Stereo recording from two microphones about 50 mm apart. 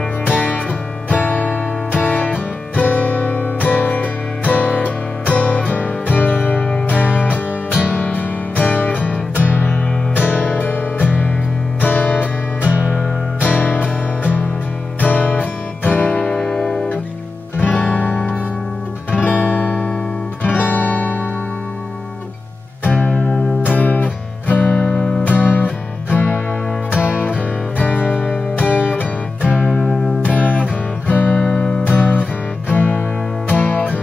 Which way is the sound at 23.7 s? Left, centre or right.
Left.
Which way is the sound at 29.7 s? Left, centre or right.
Centre.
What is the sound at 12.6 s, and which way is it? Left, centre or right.
Music, right.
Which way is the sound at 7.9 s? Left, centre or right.
Left.